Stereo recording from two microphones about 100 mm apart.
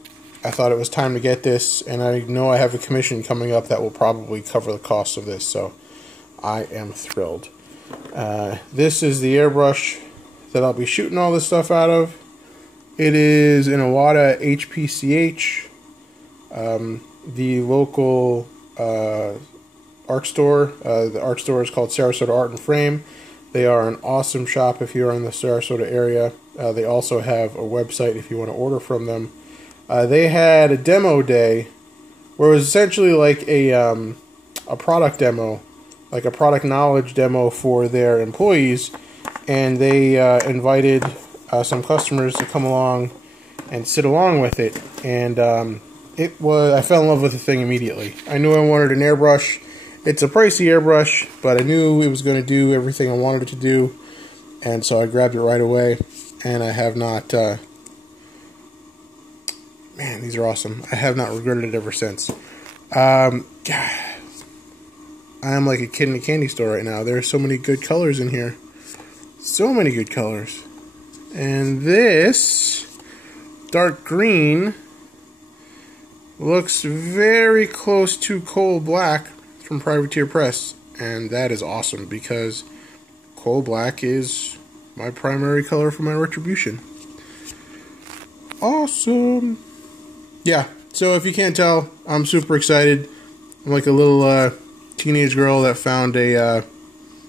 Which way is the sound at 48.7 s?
20° left (ahead or behind).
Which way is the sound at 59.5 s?
30° left (ahead or behind).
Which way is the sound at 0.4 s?
Centre (ahead or behind).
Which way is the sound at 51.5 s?
55° left (ahead or behind).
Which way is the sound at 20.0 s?
Centre (ahead or behind).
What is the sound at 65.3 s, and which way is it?
Speech, 30° left (ahead or behind).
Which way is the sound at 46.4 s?
45° right (ahead or behind).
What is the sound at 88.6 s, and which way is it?
Speech, 45° left (ahead or behind).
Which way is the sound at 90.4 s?
60° left (ahead or behind).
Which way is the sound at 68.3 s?
25° left (ahead or behind).